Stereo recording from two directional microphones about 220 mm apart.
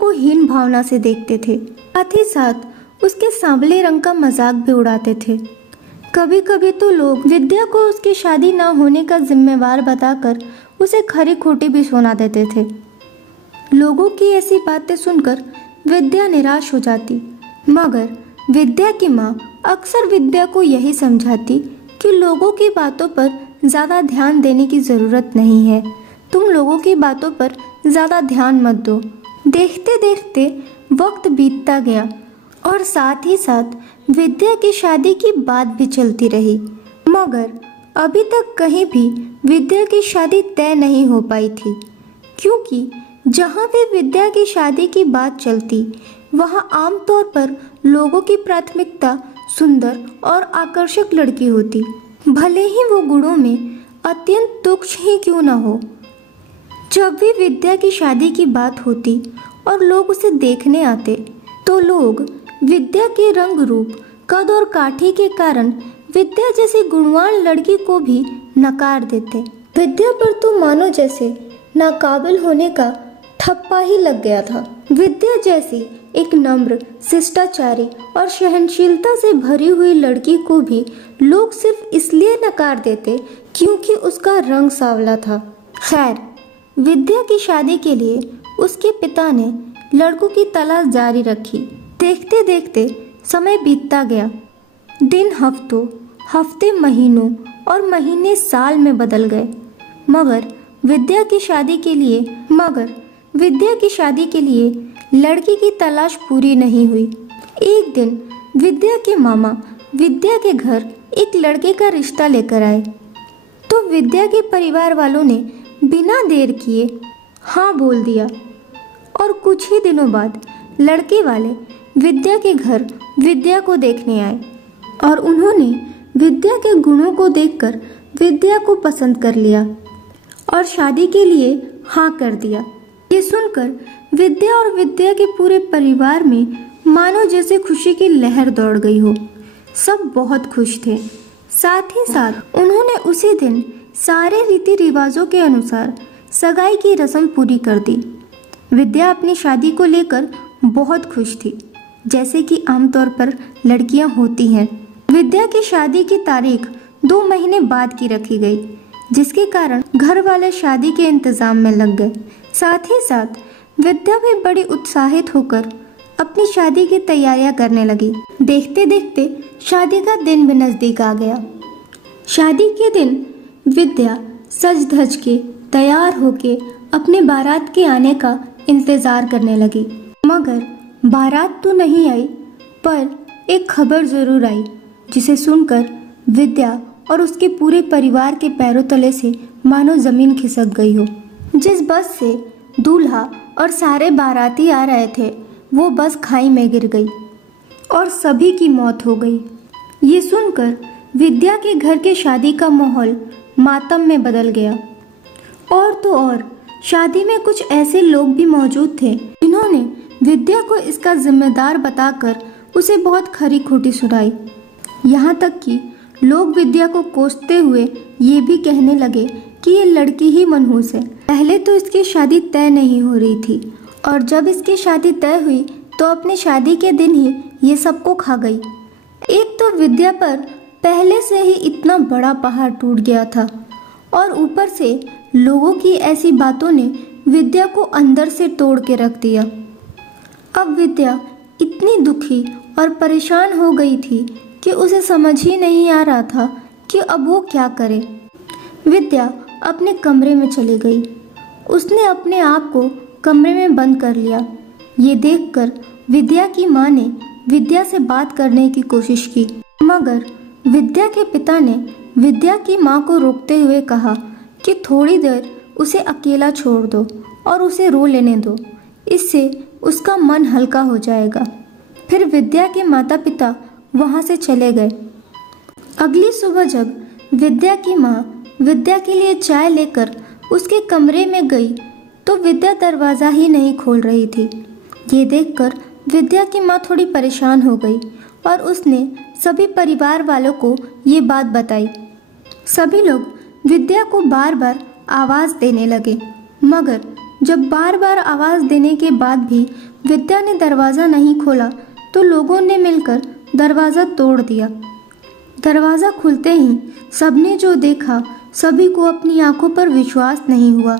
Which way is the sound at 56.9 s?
45° right (ahead or behind).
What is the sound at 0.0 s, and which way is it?
A woman's voice, 40° right (ahead or behind).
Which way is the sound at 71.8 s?
30° right (ahead or behind).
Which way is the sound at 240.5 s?
45° right (ahead or behind).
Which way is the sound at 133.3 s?
40° right (ahead or behind).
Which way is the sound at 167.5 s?
45° right (ahead or behind).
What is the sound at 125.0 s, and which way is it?
A woman's voice, 20° right (ahead or behind).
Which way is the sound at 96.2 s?
45° right (ahead or behind).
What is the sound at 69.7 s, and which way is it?
Speech, 30° right (ahead or behind).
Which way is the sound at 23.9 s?
45° right (ahead or behind).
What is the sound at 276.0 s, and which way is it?
Speech, 45° right (ahead or behind).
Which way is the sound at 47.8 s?
40° right (ahead or behind).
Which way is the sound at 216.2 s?
50° right (ahead or behind).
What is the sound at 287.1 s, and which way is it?
A woman's voice, 45° right (ahead or behind).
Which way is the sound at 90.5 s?
45° right (ahead or behind).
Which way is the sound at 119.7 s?
45° right (ahead or behind).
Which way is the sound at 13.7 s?
45° right (ahead or behind).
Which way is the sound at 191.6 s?
45° right (ahead or behind).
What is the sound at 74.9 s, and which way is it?
A woman's voice, 40° right (ahead or behind).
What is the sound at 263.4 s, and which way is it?
Speech, 45° right (ahead or behind).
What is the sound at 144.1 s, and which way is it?
Speech, 50° right (ahead or behind).